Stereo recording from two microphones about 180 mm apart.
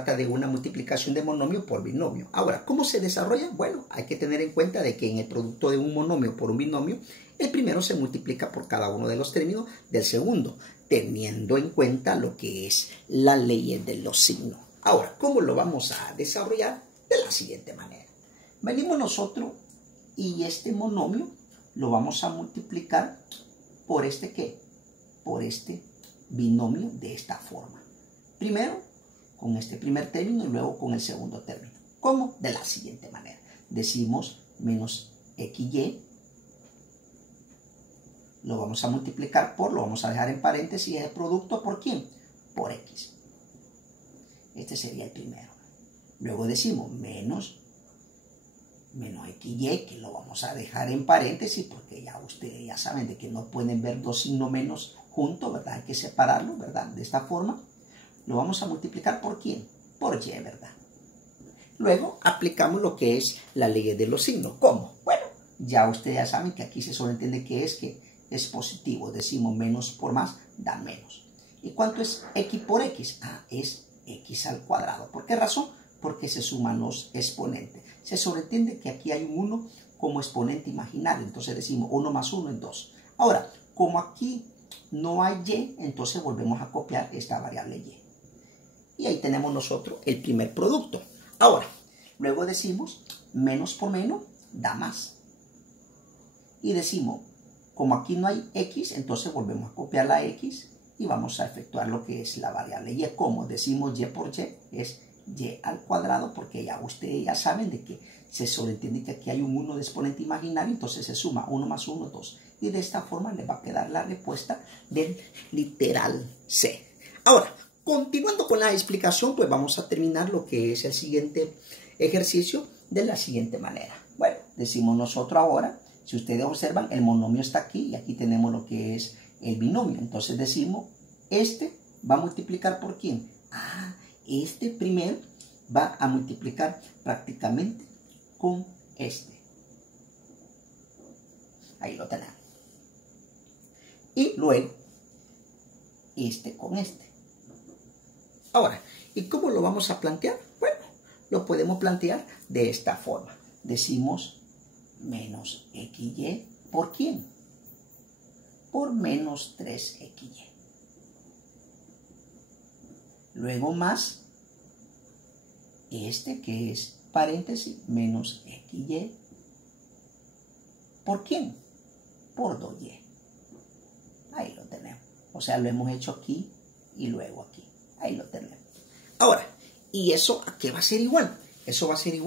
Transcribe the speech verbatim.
de una multiplicación de monomio por binomio. Ahora, ¿cómo se desarrolla? Bueno, hay que tener en cuenta de que en el producto de un monomio por un binomio, el primero se multiplica por cada uno de los términos del segundo, teniendo en cuenta lo que es la ley de los signos. Ahora, ¿cómo lo vamos a desarrollar? De la siguiente manera. Venimos nosotros y este monomio lo vamos a multiplicar por este ¿qué? Por este binomio de esta forma. Primero con este primer término y luego con el segundo término. ¿Cómo? De la siguiente manera. Decimos menos equis ye, lo vamos a multiplicar por, lo vamos a dejar en paréntesis, es el producto ¿por quién? Por x. Este sería el primero. Luego decimos menos, menos equis ye, que lo vamos a dejar en paréntesis porque ya ustedes ya saben de que no pueden ver dos signos menos juntos, ¿verdad? Hay que separarlo, ¿verdad? De esta forma. Lo vamos a multiplicar ¿por quién? Por y, ¿verdad? Luego aplicamos lo que es la ley de los signos. ¿Cómo? Bueno, ya ustedes ya saben que aquí se sobreentiende que es que es positivo. Decimos menos por más da menos. ¿Y cuánto es x por x? Ah, es x al cuadrado. ¿Por qué razón? Porque se suman los exponentes. Se sobreentiende que aquí hay un uno como exponente imaginario. Entonces decimos uno más uno es dos. Ahora, como aquí no hay y, entonces volvemos a copiar esta variable y. Y ahí tenemos nosotros el primer producto. Ahora, luego decimos menos por menos da más. Y decimos, como aquí no hay x, entonces volvemos a copiar la x y vamos a efectuar lo que es la variable y. Como decimos y por y es y al cuadrado, porque ya ustedes ya saben de que se sobreentiende que aquí hay un uno de exponente imaginario, entonces se suma uno más uno, dos. Y de esta forma les va a quedar la respuesta del literal C. Ahora, continuando con la explicación, pues vamos a terminar lo que es el siguiente ejercicio de la siguiente manera. Bueno, decimos nosotros ahora, si ustedes observan, el monomio está aquí y aquí tenemos lo que es el binomio. Entonces decimos, este va a multiplicar ¿por quién? Ah, este primero va a multiplicar prácticamente con este. Ahí lo tenemos. Y luego, este con este. Ahora, ¿y cómo lo vamos a plantear? Bueno, lo podemos plantear de esta forma. Decimos menos equis ye, ¿por quién? Por menos tres equis ye. Luego más este que es paréntesis menos equis ye. ¿Por quién? Por dos ye. Ahí lo tenemos. O sea, lo hemos hecho aquí y luego aquí. Ahí lo tenemos. Ahora, ¿y eso a qué va a ser igual? Eso va a ser igual.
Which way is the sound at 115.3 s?
50° left (ahead or behind).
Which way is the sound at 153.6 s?
35° left (ahead or behind).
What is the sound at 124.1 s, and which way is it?
Speech, 35° left (ahead or behind).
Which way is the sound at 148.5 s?
60° left (ahead or behind).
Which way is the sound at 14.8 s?
55° left (ahead or behind).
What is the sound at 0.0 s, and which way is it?
Speech, 60° left (ahead or behind).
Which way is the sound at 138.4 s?
30° left (ahead or behind).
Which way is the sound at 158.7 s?
30° left (ahead or behind).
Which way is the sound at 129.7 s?
30° left (ahead or behind).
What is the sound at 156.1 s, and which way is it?
Speech, 30° left (ahead or behind).